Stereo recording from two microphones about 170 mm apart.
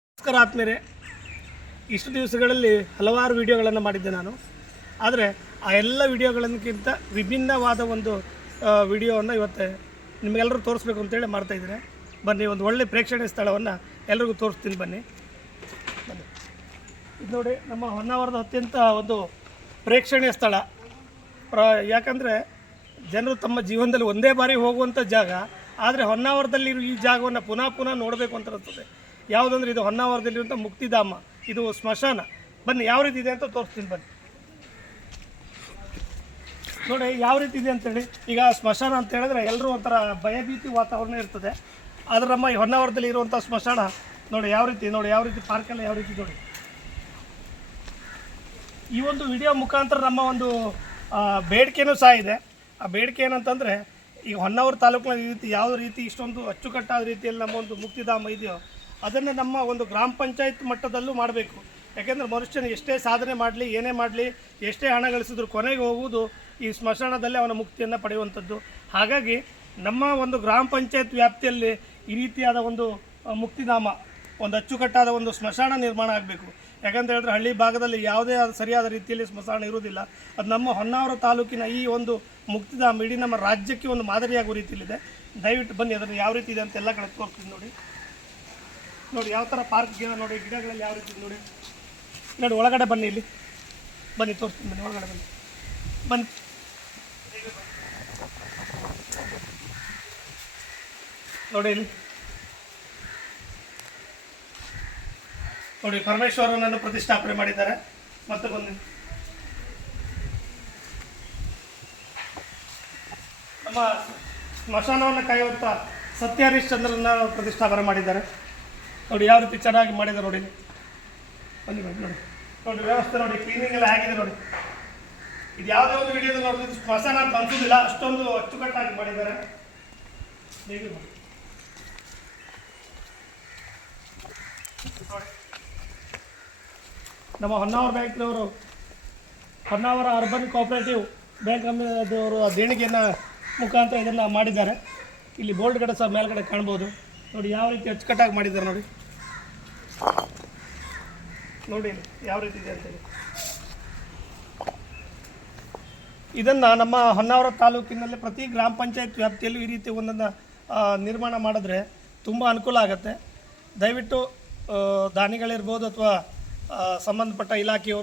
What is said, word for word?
ನಮಸ್ಕಾರ ಆತ್ಮೀಯರೇ, ಇಷ್ಟು ದಿವಸಗಳಲ್ಲಿ ಹಲವಾರು ವಿಡಿಯೋಗಳನ್ನು ಮಾಡಿದ್ದೆ ನಾನು. ಆದರೆ ಆ ಎಲ್ಲ ವಿಡಿಯೋಗಳನ್ನಿಂತ ವಿಭಿನ್ನವಾದ ಒಂದು ವಿಡಿಯೋವನ್ನು ಇವತ್ತು ನಿಮಗೆಲ್ಲರೂ ತೋರಿಸ್ಬೇಕು ಅಂತೇಳಿ ಮಾಡ್ತಾಯಿದ್ದೀನಿ. ಬನ್ನಿ, ಒಂದು ಒಳ್ಳೆ ಪ್ರೇಕ್ಷಣೀಯ ಸ್ಥಳವನ್ನು ಎಲ್ರಿಗೂ ತೋರಿಸ್ತೀನಿ. ಬನ್ನಿ ಬನ್ನಿ ಇದು ನೋಡಿ, ನಮ್ಮ ಹೊನ್ನಾವರದ ಅತ್ಯಂತ ಒಂದು ಪ್ರೇಕ್ಷಣೀಯ ಸ್ಥಳ. ಪ್ರ ಯಾಕಂದರೆ ಜನರು ತಮ್ಮ ಜೀವನದಲ್ಲಿ ಒಂದೇ ಬಾರಿ ಹೋಗುವಂಥ ಜಾಗ. ಆದರೆ ಹೊನ್ನಾವರದಲ್ಲಿ ಈ ಜಾಗವನ್ನು ಪುನಃ ಪುನಃ ನೋಡಬೇಕು ಅಂತ ಅನಿಸ್ತದೆ. ಯಾವುದಂದ್ರೆ ಇದು ಹೊನ್ನಾವರದಲ್ಲಿರುವಂಥ ಮುಕ್ತಿಧಾಮ, ಇದು ಸ್ಮಶಾನ. ಬನ್ನಿ ಯಾವ ರೀತಿ ಇದೆ ಅಂತ ತೋರಿಸ್ತೀನಿ. ಬನ್ನಿ ನೋಡಿ ಯಾವ ರೀತಿ ಇದೆ ಅಂತೇಳಿ. ಈಗ ಸ್ಮಶಾನ ಅಂತ ಹೇಳಿದ್ರೆ ಎಲ್ಲರೂ ಒಂಥರ ಭಯಭೀತಿ ವಾತಾವರಣ ಇರ್ತದೆ. ಆದರೆ ನಮ್ಮ ಈ ಹೊನ್ನಾವರದಲ್ಲಿ ಇರುವಂಥ ಸ್ಮಶಾನ ನೋಡಿ ಯಾವ ರೀತಿ ನೋಡಿ ಯಾವ ರೀತಿ ಪಾರ್ಕೆಲ್ಲ ಯಾವ ರೀತಿ ನೋಡಿ. ಈ ಒಂದು ವಿಡಿಯೋ ಮುಖಾಂತರ ನಮ್ಮ ಒಂದು ಬೇಡಿಕೆನೂ ಸಹ ಇದೆ. ಆ ಬೇಡಿಕೆ ಏನಂತಂದರೆ, ಈಗ ಹೊನ್ನಾವರ ತಾಲೂಕಿನಲ್ಲಿ ಈ ರೀತಿ ಯಾವ ರೀತಿ ಇಷ್ಟೊಂದು ಅಚ್ಚುಕಟ್ಟಾದ ರೀತಿಯಲ್ಲಿ ನಮ್ಮ ಒಂದು ಮುಕ್ತಿಧಾಮ ಇದೆಯೋ ಅದನ್ನೇ ನಮ್ಮ ಒಂದು ಗ್ರಾಮ ಪಂಚಾಯತ್ ಮಟ್ಟದಲ್ಲೂ ಮಾಡಬೇಕು. ಯಾಕೆಂದರೆ ಮನುಷ್ಯನ ಎಷ್ಟೇ ಸಾಧನೆ ಮಾಡಲಿ, ಏನೇ ಮಾಡಲಿ, ಎಷ್ಟೇ ಹಣ ಗಳಿಸಿದ್ರು ಕೊನೆಗೆ ಹೋಗುವುದು ಈ ಸ್ಮಶಾನದಲ್ಲೇ ಅವನ ಮುಕ್ತಿಯನ್ನು ಪಡೆಯುವಂಥದ್ದು. ಹಾಗಾಗಿ ನಮ್ಮ ಒಂದು ಗ್ರಾಮ ಪಂಚಾಯತ್ ವ್ಯಾಪ್ತಿಯಲ್ಲಿ ಈ ರೀತಿಯಾದ ಒಂದು ಮುಕ್ತಿಧಾಮ, ಒಂದು ಅಚ್ಚುಕಟ್ಟಾದ ಒಂದು ಸ್ಮಶಾನ ನಿರ್ಮಾಣ ಆಗಬೇಕು. ಯಾಕಂತ ಹೇಳಿದ್ರೆ ಹಳ್ಳಿ ಭಾಗದಲ್ಲಿ ಯಾವುದೇ ಸರಿಯಾದ ರೀತಿಯಲ್ಲಿ ಸ್ಮಶಾನ ಇರುವುದಿಲ್ಲ. ಅದು ನಮ್ಮ ಹೊನ್ನಾವರ ತಾಲೂಕಿನ ಈ ಒಂದು ಮುಕ್ತಿಧಾಮ ಇಡೀ ನಮ್ಮ ರಾಜ್ಯಕ್ಕೆ ಒಂದು ಮಾದರಿಯಾಗುವ ರೀತಿಯಲ್ಲಿದೆ. ದಯವಿಟ್ಟು ಬನ್ನಿ, ಅದನ್ನು ಯಾವ ರೀತಿ ಇದೆ ಅಂತ ಎಲ್ಲ ಕಡೆ ತೋರಿಸ್ತೀನಿ. ನೋಡಿ ನೋಡಿ ಯಾವ ಥರ ಪಾರ್ಕ್ ನೋಡಿ, ಗಿಡಗಳಲ್ಲಿ ಯಾವ ರೀತಿ ನೋಡಿ ನೋಡಿ. ಒಳಗಡೆ ಬನ್ನಿ, ಇಲ್ಲಿ ಬನ್ನಿ ತೋರಿಸ್ತೀನಿ. ಬನ್ನಿ ಒಳಗಡೆ ಬನ್ನಿ ಬನ್ನಿ ನೋಡಿ. ಇಲ್ಲಿ ನೋಡಿ ಪರಮೇಶ್ವರನನ್ನು ಪ್ರತಿಷ್ಠಾಪನೆ ಮಾಡಿದ್ದಾರೆ. ಮತ್ತೆ ಬನ್ನಿ, ನಮ್ಮ ಸ್ಮಶಾನವನ್ನು ಕಾಯುವಂಥ ಸತ್ಯ ಹರಿಶ್ಚಂದ್ರನ ಪ್ರತಿಷ್ಠಾಪನೆ ಮಾಡಿದ್ದಾರೆ. ನೋಡಿ ಯಾವ ರೀತಿ ಚೆನ್ನಾಗಿ ಮಾಡಿದ್ದಾರೆ. ನೋಡಿ ಬನ್ನಿ ಬನ್ನಿ ನೋಡಿ ನೋಡಿ ವ್ಯವಸ್ಥೆ ನೋಡಿ, ಕ್ಲೀನಿಂಗ್ ಎಲ್ಲ ಹೇಗಿದೆ ನೋಡಿ. ಇದು ಯಾವುದೇ ಒಂದು ವಿಡಿಯೋದಲ್ಲಿ ನೋಡಿದ್ರೆ ಸ್ಮಶಾನ ಅಂತ ಅನ್ಸೋದಿಲ್ಲ, ಅಷ್ಟೊಂದು ಅಚ್ಚುಕಟ್ಟಾಗಿ ಮಾಡಿದ್ದಾರೆ. ನೋಡಿ ನಮ್ಮ ಹೊನ್ನಾವರ ಬ್ಯಾಂಕ್ನವರು, ಹೊನ್ನಾವರ ಅರ್ಬನ್ ಕೋಆಪರೇಟಿವ್ ಬ್ಯಾಂಕ್ ಅವರು ದೇಣಿಗೆಯನ್ನು ಮುಖಾಂತರ ಇದನ್ನು ಮಾಡಿದ್ದಾರೆ. ಇಲ್ಲಿ ಬೋಲ್ಡ್ ಕಡೆ ಸಹ ಮೇಲ್ಗಡೆ ಕಾಣ್ಬೋದು. ನೋಡಿ ಯಾವ ರೀತಿ ಅಚ್ಚುಕಟ್ಟಾಗಿ ಮಾಡಿದ್ದಾರೆ. ನೋಡಿ ನೋಡಿ ಯಾವ ರೀತಿ ಇದೆ ಅಂತೇಳಿ. ಇದನ್ನು ನಮ್ಮ ಹೊನ್ನಾವರ ತಾಲೂಕಿನಲ್ಲಿ ಪ್ರತಿ ಗ್ರಾಮ ಪಂಚಾಯತ್ ವ್ಯಾಪ್ತಿಯಲ್ಲೂ ಈ ರೀತಿ ಒಂದನ್ನು ನಿರ್ಮಾಣ ಮಾಡಿದ್ರೆ ತುಂಬ ಅನುಕೂಲ ಆಗುತ್ತೆ. ದಯವಿಟ್ಟು ದಾನಿಗಳಿರ್ಬೋದು ಅಥವಾ ಸಂಬಂಧಪಟ್ಟ ಇಲಾಖೆಯವರು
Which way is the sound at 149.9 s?
10° left (ahead or behind).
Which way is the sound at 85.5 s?
5° right (ahead or behind).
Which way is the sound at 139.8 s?
10° right (ahead or behind).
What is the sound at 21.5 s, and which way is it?
A man's voice, 5° left (ahead or behind).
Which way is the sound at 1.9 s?
5° left (ahead or behind).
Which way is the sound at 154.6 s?
10° left (ahead or behind).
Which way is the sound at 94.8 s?
10° right (ahead or behind).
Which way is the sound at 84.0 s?
10° right (ahead or behind).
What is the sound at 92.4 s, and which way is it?
A man's voice, 15° right (ahead or behind).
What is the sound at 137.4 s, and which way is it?
A man's voice, centre (ahead or behind).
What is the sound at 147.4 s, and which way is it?
Speech, 55° right (ahead or behind).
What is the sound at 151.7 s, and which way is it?
A man's voice, 10° left (ahead or behind).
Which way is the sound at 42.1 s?
10° right (ahead or behind).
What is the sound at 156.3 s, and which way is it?
A man's voice, 20° left (ahead or behind).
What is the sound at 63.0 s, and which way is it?
A man's voice, centre (ahead or behind).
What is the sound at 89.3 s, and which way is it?
Speech, 25° right (ahead or behind).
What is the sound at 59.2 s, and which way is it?
A man's voice, 20° right (ahead or behind).